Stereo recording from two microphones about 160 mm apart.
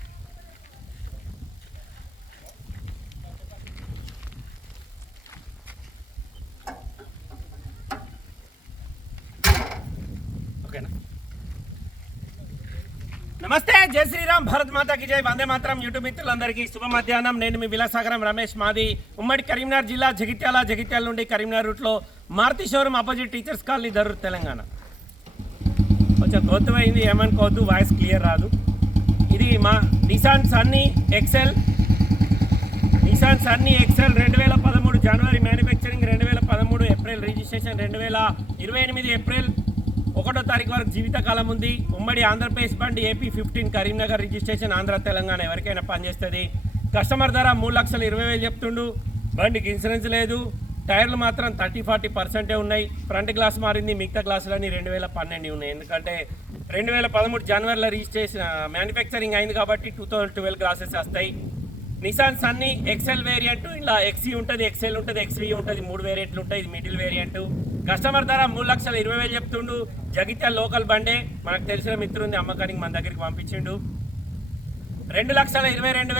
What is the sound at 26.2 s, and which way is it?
Speech, 10° right (ahead or behind).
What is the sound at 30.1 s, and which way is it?
Speech, 15° right (ahead or behind).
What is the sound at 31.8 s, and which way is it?
Vehicle, 70° right (ahead or behind).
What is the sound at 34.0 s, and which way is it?
Speech, 5° right (ahead or behind).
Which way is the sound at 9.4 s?
Centre (ahead or behind).